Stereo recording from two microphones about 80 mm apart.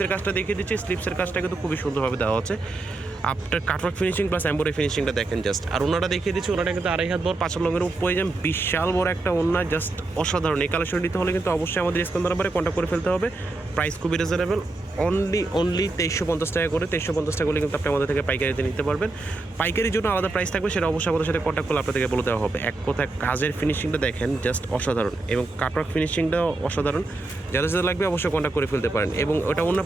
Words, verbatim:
কাজটা দেখিয়ে দিচ্ছি। স্লিপসের কাজটা কিন্তু খুবই সুন্দরভাবে দেওয়া হচ্ছে। আপনার কাটওয়ার্ক ফিনিশিং প্লাস এমব্রয়ডারি ফিনিশিংটা দেখেন জাস্ট। আর ওনাটা দেখিয়ে দিচ্ছি, ওনাটা কিন্তু আড়াই হাত বড় পাঁচ লঙ্গের উপর পেয়ে যান, বিশাল বড় একটা ওনা, জাস্ট অসাধারণ। এই কালেকশন নিতে হলে কিন্তু অবশ্যই আমাদের স্ক্রিন নাম্বারে কন্ট্যাক্ট করে ফেলতে হবে। প্রাইস খুবই রিজনেবল, অনলি অনলি তেইশশো পঞ্চাশ টাকা করে। তেইশশো পঞ্চাশ টাকা করলে কিন্তু আপনি আমাদের থেকে পাইকারিতে নিতে পারবেন। পাইকারির জন্য আলাদা প্রাইস থাকবে, সেটা অবশ্যই আমাদের সাথে কন্ট্যাক্ট করলে আপনাদেরকে বলে দেওয়া হবে। এক কথায় কাজের ফিনিশিংটা দেখেন জাস্ট অসাধারণ, এবং কাটওয়ার্ক ফিনিশিংটাও অসাধারণ। যাদের যাদের লাগবে অবশ্যই কন্ট্যাক্ট করে ফেলতে পারেন। এবং ওটা অন্য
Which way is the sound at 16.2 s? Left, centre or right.
Left.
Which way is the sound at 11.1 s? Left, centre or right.
Left.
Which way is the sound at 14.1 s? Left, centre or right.
Centre.